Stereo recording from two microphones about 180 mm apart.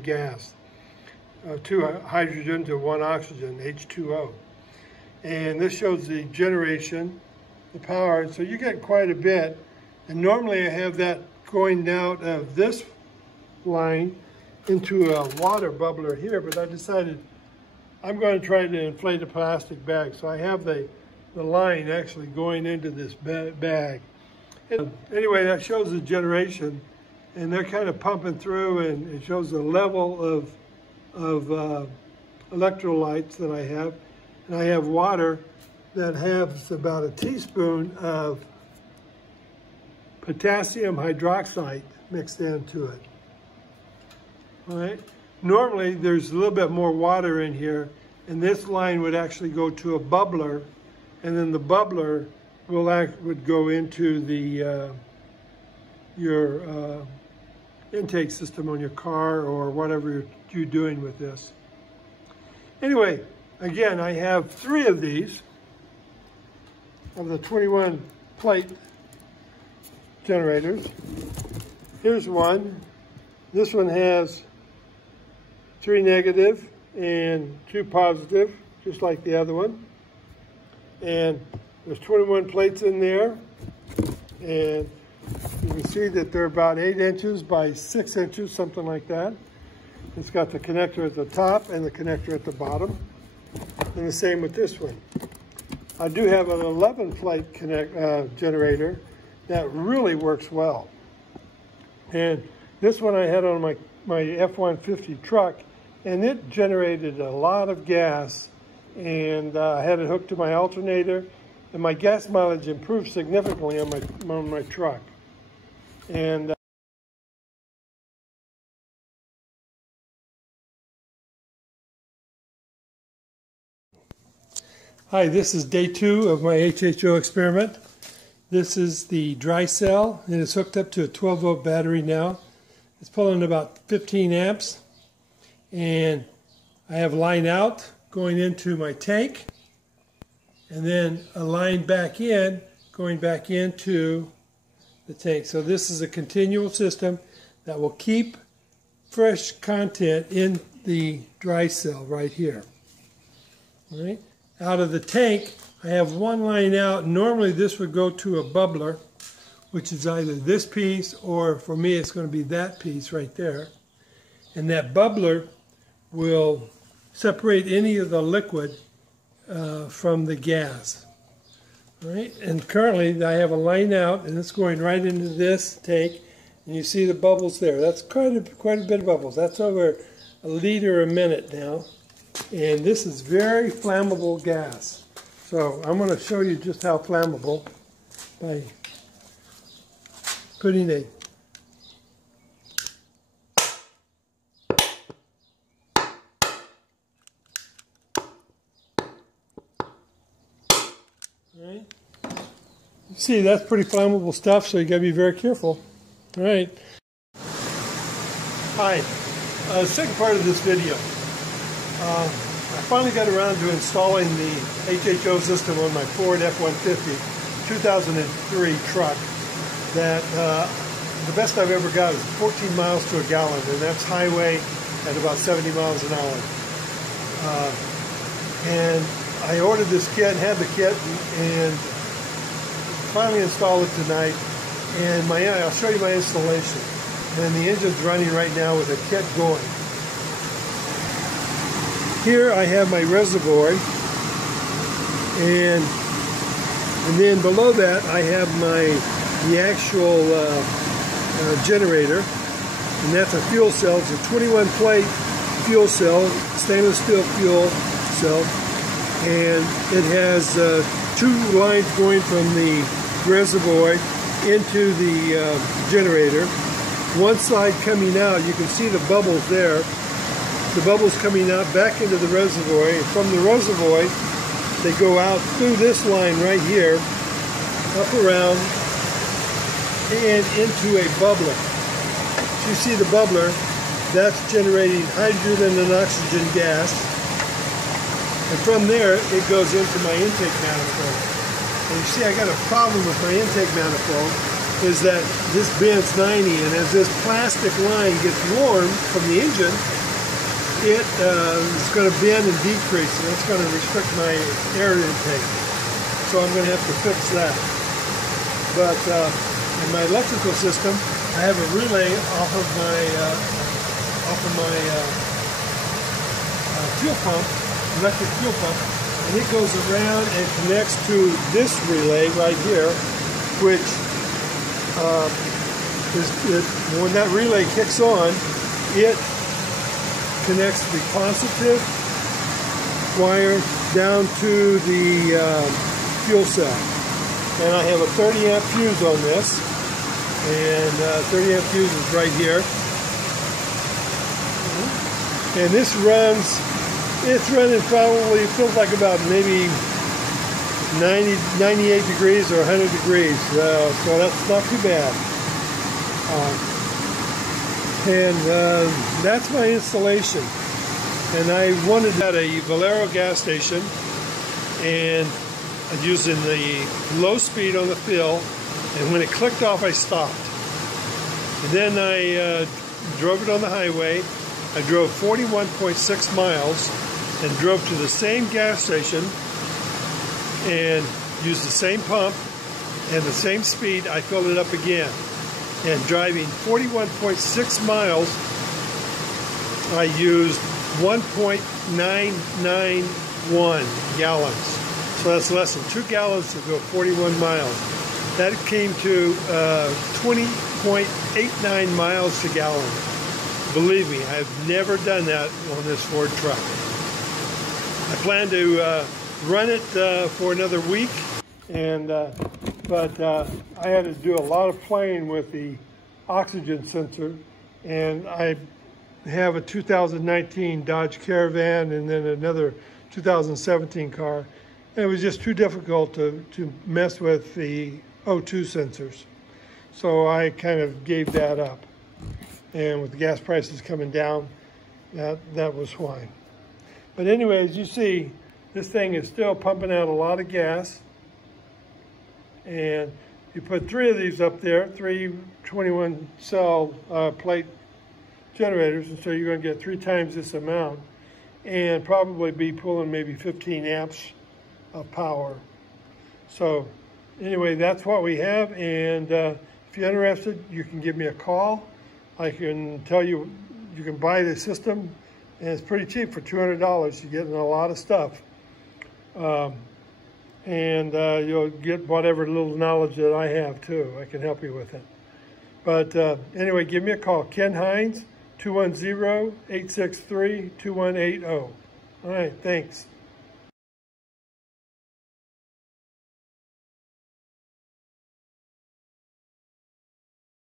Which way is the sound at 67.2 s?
25° left (ahead or behind).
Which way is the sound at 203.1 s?
Centre (ahead or behind).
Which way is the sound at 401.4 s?
15° right (ahead or behind).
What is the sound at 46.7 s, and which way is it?
Speech, 5° left (ahead or behind).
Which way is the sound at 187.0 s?
Centre (ahead or behind).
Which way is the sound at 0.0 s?
5° left (ahead or behind).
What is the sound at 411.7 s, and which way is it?
A man's voice, 10° left (ahead or behind).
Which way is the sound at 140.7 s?
Centre (ahead or behind).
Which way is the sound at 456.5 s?
10° left (ahead or behind).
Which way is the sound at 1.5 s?
5° left (ahead or behind).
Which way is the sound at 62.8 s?
5° left (ahead or behind).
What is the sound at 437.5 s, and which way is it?
Speech, 10° right (ahead or behind).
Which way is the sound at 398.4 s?
15° right (ahead or behind).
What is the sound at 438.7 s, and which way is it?
A man's voice, 10° left (ahead or behind).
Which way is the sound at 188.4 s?
20° left (ahead or behind).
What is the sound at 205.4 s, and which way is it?
Speech, 15° right (ahead or behind).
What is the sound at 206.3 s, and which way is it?
Speech, centre (ahead or behind).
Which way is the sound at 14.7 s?
5° right (ahead or behind).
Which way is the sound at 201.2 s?
20° left (ahead or behind).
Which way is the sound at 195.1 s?
15° left (ahead or behind).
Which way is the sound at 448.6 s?
10° left (ahead or behind).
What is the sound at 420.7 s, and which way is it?
A man's voice, 5° left (ahead or behind).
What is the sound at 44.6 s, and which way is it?
A man's voice, 5° left (ahead or behind).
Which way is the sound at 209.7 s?
10° right (ahead or behind).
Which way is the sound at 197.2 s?
10° left (ahead or behind).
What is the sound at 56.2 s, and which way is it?
A man's voice, 5° left (ahead or behind).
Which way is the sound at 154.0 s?
Centre (ahead or behind).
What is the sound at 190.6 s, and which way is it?
Speech, 10° left (ahead or behind).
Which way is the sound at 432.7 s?
Centre (ahead or behind).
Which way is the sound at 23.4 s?
5° left (ahead or behind).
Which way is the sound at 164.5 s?
10° right (ahead or behind).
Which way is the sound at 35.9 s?
25° left (ahead or behind).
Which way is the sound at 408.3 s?
10° right (ahead or behind).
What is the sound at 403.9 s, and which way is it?
Speech, 15° right (ahead or behind).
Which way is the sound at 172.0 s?
Centre (ahead or behind).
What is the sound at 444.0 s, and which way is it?
Speech, 10° left (ahead or behind).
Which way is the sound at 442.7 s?
10° left (ahead or behind).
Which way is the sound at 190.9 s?
25° left (ahead or behind).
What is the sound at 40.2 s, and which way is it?
A man's voice, 10° left (ahead or behind).